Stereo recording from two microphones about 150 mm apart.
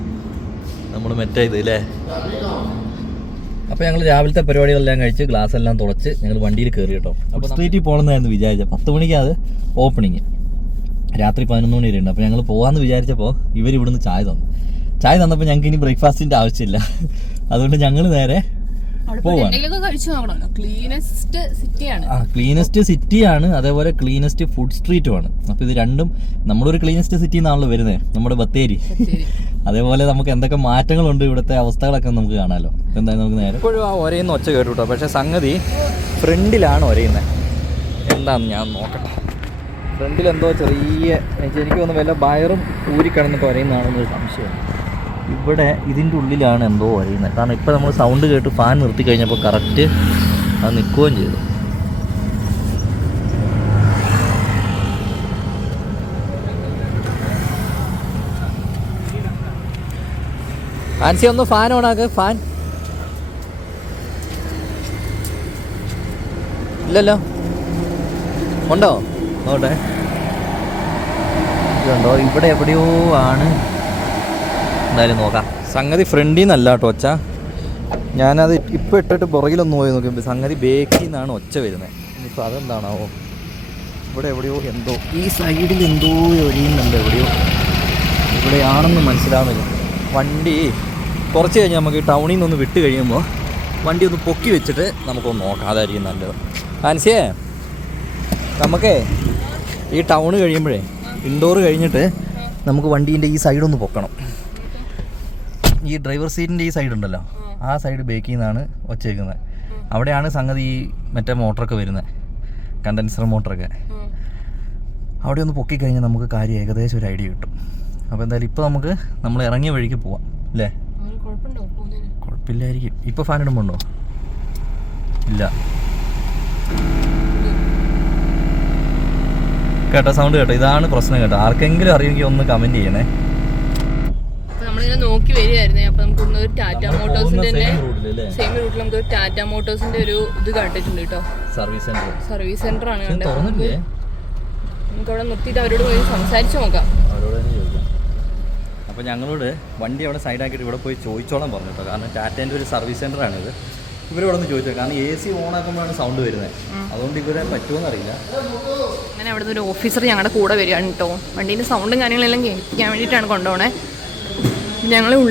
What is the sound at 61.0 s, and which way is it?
Speech, centre (ahead or behind).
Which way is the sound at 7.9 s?
45° left (ahead or behind).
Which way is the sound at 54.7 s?
40° right (ahead or behind).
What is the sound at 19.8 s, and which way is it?
A woman's voice, 25° right (ahead or behind).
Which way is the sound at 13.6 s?
40° left (ahead or behind).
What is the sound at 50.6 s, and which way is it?
Speech, 10° right (ahead or behind).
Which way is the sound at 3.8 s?
20° left (ahead or behind).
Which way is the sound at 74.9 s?
5° right (ahead or behind).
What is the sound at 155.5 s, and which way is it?
Speech, 30° left (ahead or behind).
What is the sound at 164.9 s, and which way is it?
Speech, 15° right (ahead or behind).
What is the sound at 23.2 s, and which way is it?
Speech, 55° left (ahead or behind).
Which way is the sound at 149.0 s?
15° left (ahead or behind).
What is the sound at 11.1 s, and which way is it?
Speech, 65° left (ahead or behind).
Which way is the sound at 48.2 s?
10° left (ahead or behind).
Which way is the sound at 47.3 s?
5° right (ahead or behind).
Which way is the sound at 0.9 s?
Centre (ahead or behind).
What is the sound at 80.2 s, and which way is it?
Speech, 10° right (ahead or behind).